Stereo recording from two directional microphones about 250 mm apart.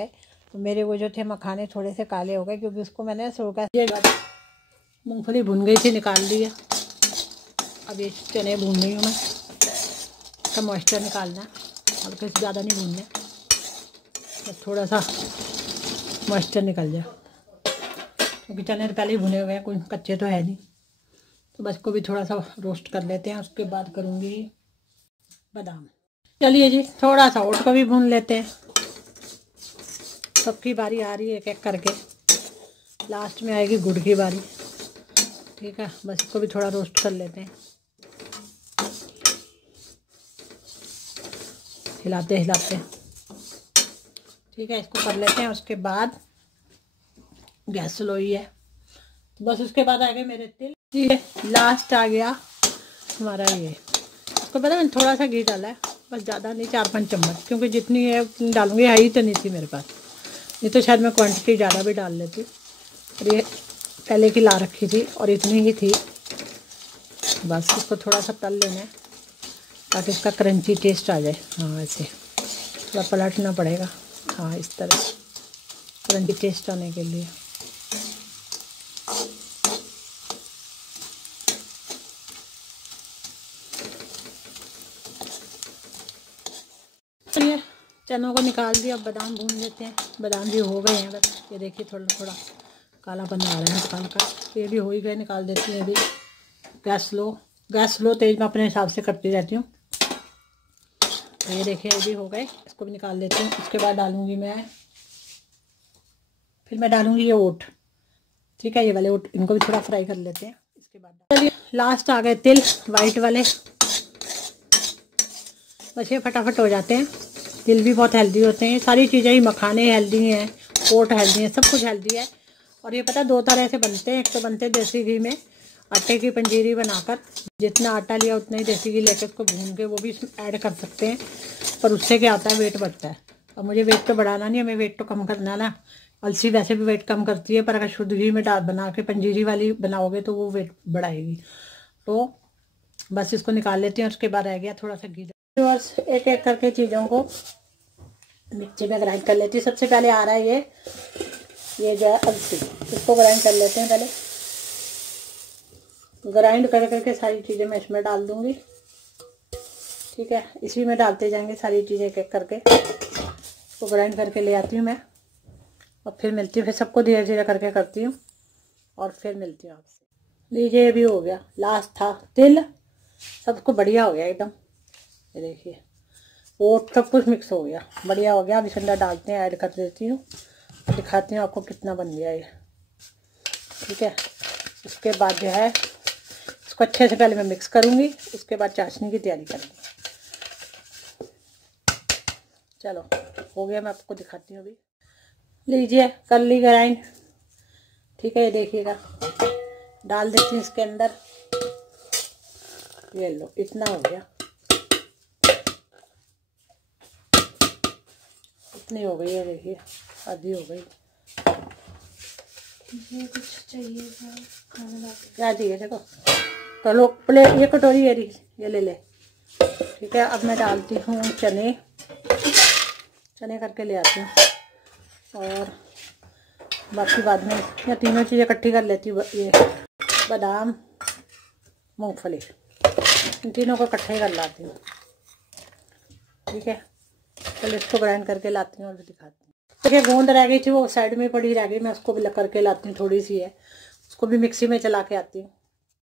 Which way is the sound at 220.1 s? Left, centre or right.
Centre.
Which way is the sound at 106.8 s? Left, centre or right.
Left.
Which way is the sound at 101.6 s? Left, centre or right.
Centre.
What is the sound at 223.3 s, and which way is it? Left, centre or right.
Speech, centre.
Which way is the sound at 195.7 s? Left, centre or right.
Centre.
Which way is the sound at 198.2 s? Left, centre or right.
Centre.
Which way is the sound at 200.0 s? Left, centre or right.
Centre.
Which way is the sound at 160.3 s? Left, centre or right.
Centre.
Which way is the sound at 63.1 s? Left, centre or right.
Centre.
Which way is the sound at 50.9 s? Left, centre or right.
Centre.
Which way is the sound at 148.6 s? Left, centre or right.
Centre.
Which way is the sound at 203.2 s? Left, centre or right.
Centre.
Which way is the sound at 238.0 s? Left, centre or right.
Centre.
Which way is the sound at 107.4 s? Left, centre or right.
Centre.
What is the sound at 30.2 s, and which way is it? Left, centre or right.
Speech, centre.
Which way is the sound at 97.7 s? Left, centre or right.
Centre.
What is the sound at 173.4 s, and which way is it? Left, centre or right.
Speech, centre.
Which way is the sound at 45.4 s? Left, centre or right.
Centre.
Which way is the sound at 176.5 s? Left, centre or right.
Centre.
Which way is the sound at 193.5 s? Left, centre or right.
Centre.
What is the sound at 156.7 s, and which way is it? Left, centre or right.
Speech, centre.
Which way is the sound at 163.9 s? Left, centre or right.
Centre.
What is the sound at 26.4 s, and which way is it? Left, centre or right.
Speech, centre.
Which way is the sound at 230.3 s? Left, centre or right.
Centre.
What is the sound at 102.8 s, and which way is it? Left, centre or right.
Speech, left.